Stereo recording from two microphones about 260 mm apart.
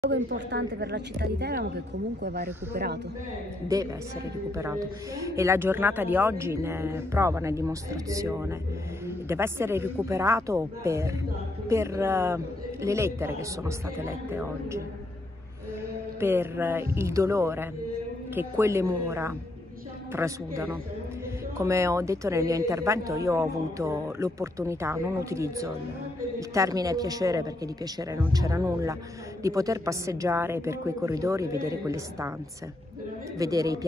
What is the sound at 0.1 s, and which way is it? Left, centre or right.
Speech, right.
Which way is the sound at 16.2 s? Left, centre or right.
Centre.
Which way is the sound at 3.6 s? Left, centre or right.
Centre.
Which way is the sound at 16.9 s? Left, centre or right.
Centre.